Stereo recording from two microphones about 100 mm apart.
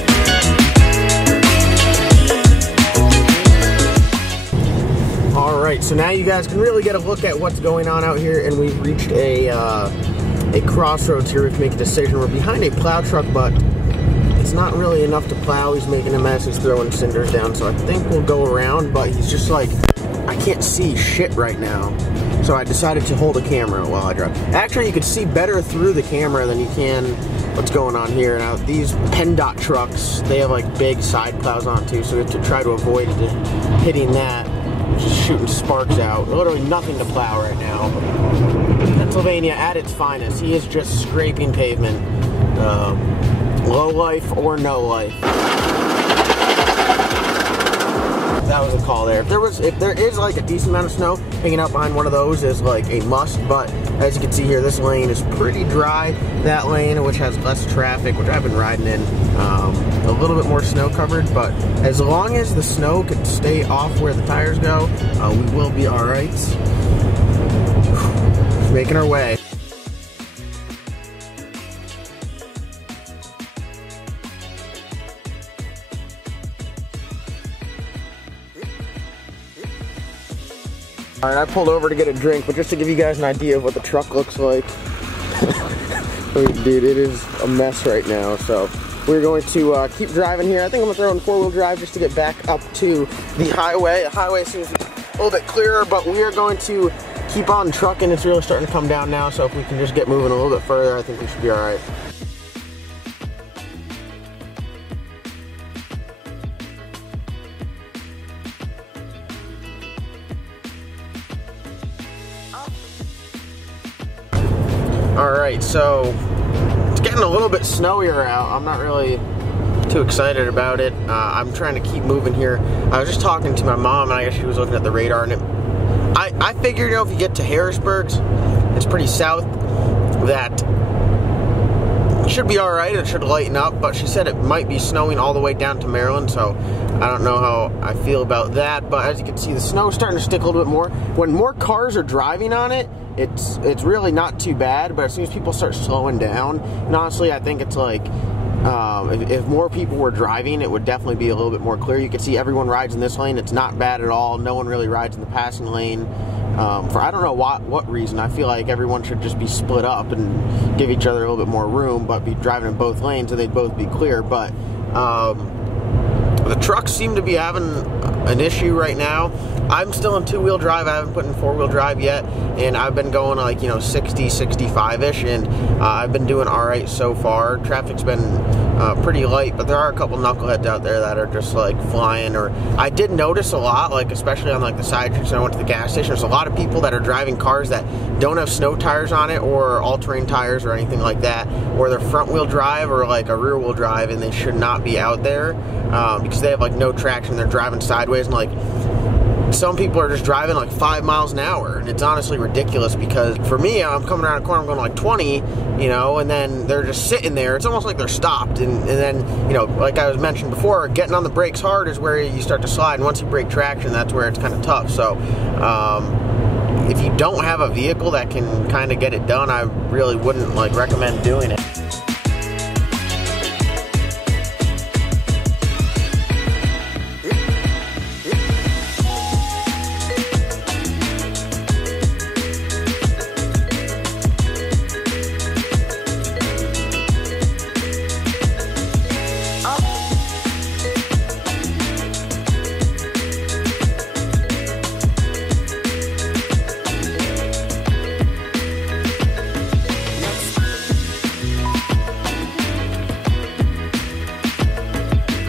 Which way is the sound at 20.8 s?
35° left (ahead or behind).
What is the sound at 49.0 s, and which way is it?
Speech, 80° left.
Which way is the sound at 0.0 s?
Centre (ahead or behind).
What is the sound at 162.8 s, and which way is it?
Speech, 60° left (ahead or behind).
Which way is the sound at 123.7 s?
10° right (ahead or behind).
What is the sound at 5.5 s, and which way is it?
Speech, 30° left (ahead or behind).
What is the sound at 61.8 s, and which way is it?
Speech, 30° left (ahead or behind).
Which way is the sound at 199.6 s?
Centre (ahead or behind).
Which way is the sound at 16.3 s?
5° left (ahead or behind).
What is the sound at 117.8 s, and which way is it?
Speech, 60° left (ahead or behind).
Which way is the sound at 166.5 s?
Centre (ahead or behind).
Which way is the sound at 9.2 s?
Centre (ahead or behind).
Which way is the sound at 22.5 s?
30° left (ahead or behind).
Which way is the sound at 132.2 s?
5° right (ahead or behind).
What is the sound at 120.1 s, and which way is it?
Speech, centre (ahead or behind).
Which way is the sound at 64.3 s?
30° left (ahead or behind).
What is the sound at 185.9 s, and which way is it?
Speech, centre (ahead or behind).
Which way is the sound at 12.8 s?
20° left (ahead or behind).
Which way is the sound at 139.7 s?
55° left (ahead or behind).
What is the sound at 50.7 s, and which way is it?
Speech, 30° left (ahead or behind).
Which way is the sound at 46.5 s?
5° right (ahead or behind).